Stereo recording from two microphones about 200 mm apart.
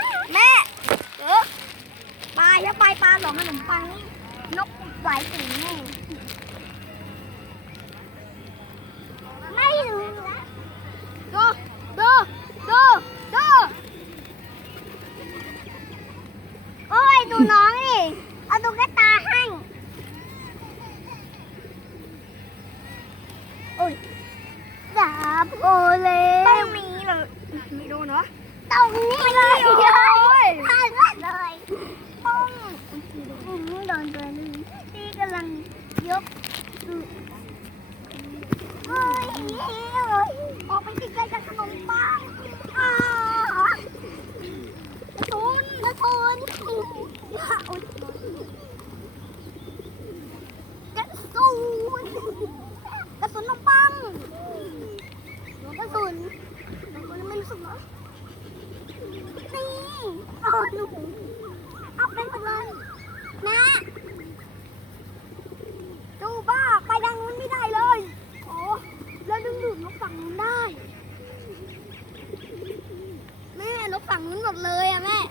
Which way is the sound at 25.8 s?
5° right (ahead or behind).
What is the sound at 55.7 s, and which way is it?
Duck, 15° right (ahead or behind).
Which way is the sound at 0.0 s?
15° right (ahead or behind).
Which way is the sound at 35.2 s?
5° left (ahead or behind).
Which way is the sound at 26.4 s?
35° right (ahead or behind).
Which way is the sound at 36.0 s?
10° right (ahead or behind).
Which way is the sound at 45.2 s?
30° right (ahead or behind).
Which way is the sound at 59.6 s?
10° right (ahead or behind).